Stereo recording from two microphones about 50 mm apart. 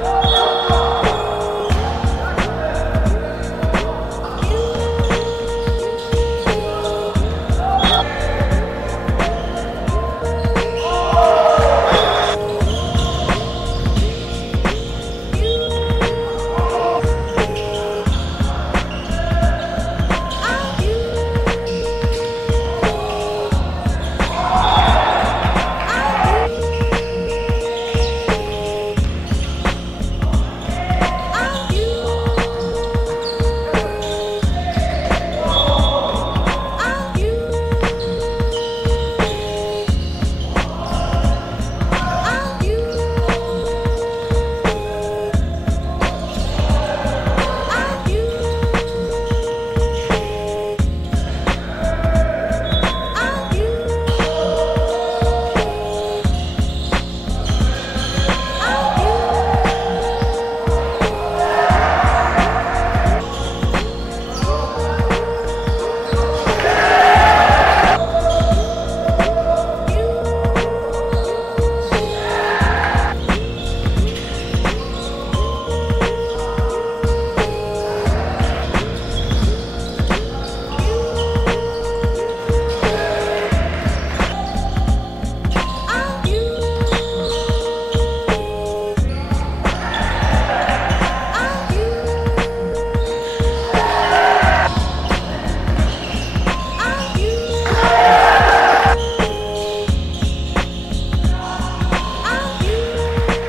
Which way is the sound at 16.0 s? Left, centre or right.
Centre.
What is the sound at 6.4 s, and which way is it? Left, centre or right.
Music, centre.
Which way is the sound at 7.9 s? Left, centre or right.
Centre.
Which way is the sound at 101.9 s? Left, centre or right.
Centre.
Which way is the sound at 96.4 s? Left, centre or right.
Centre.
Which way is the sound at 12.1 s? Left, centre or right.
Centre.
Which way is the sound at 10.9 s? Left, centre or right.
Centre.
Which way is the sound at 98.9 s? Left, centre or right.
Centre.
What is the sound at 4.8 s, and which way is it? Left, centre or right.
Music, centre.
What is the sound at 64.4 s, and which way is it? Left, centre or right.
Music, centre.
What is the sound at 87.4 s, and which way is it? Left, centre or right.
Music, centre.